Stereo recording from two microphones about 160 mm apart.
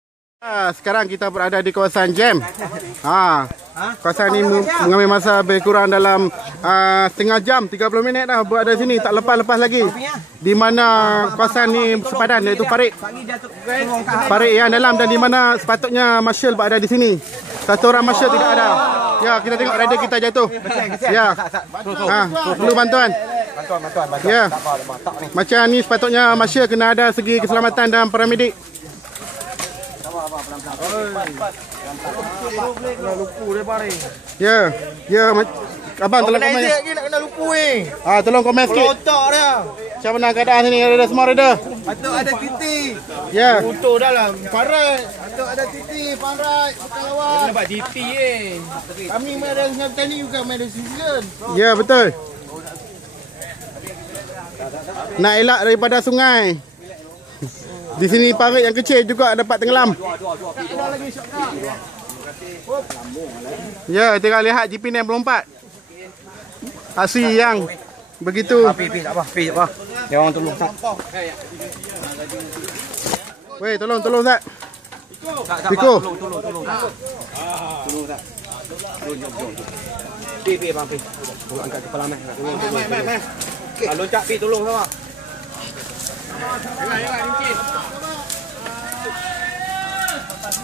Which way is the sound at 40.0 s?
5° left (ahead or behind).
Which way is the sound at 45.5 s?
25° right (ahead or behind).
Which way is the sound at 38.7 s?
45° left (ahead or behind).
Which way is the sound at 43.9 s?
60° right (ahead or behind).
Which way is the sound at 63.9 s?
5° right (ahead or behind).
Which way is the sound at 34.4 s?
10° left (ahead or behind).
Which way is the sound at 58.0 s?
25° left (ahead or behind).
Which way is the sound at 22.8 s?
5° left (ahead or behind).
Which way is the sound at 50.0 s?
30° right (ahead or behind).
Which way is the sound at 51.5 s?
15° left (ahead or behind).